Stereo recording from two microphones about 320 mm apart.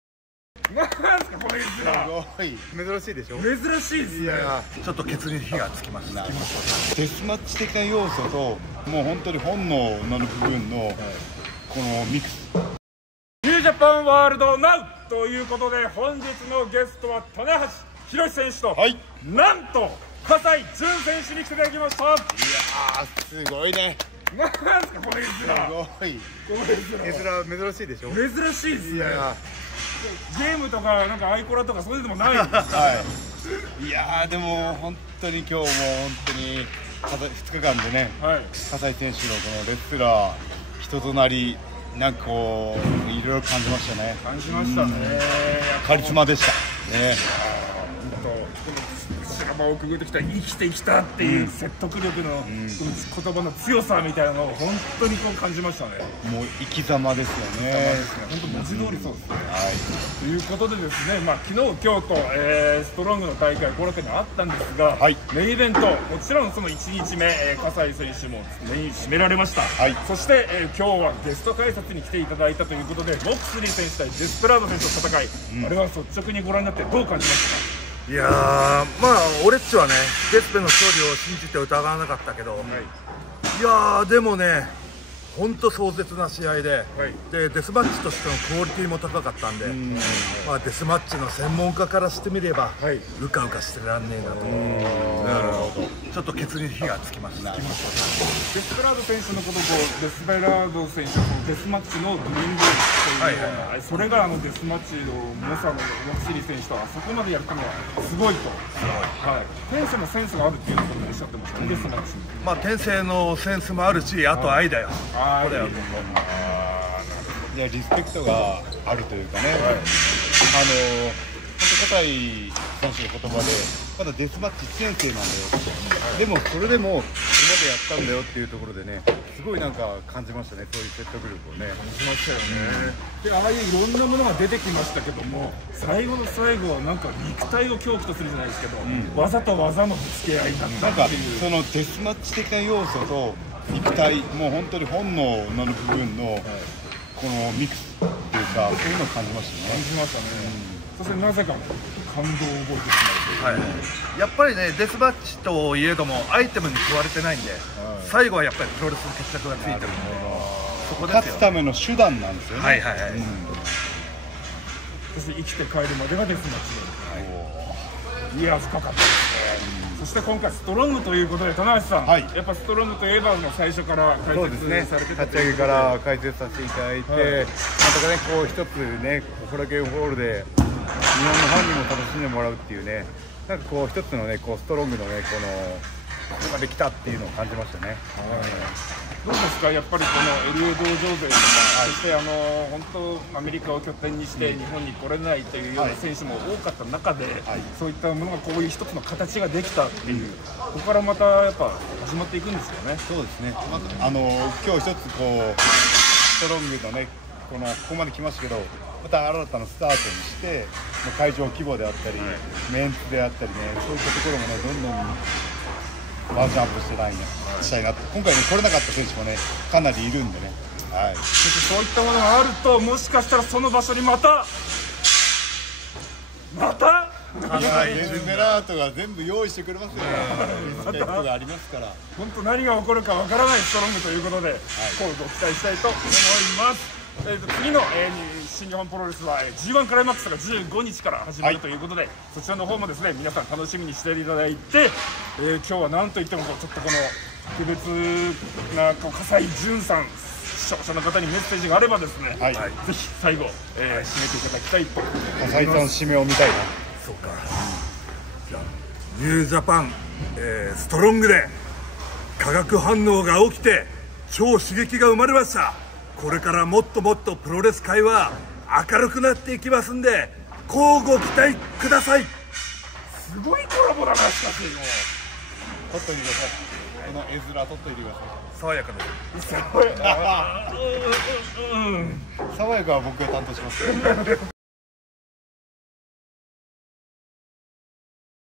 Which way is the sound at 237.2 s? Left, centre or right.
Left.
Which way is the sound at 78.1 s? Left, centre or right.
Centre.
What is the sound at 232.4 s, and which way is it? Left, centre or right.
A man's voice, centre.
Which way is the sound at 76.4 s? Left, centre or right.
Left.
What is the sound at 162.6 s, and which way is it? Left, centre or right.
Speech, centre.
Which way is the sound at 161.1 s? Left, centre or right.
Centre.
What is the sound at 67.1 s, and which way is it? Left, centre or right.
Speech, left.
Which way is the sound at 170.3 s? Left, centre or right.
Left.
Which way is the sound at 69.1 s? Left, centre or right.
Left.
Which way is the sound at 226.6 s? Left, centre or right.
Centre.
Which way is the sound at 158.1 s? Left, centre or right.
Centre.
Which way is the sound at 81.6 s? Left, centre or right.
Centre.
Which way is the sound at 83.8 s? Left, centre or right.
Centre.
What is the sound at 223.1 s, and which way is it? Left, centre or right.
A man's voice, centre.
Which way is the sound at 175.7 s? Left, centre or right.
Centre.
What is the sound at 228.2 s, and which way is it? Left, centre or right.
A man's voice, centre.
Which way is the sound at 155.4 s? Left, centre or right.
Centre.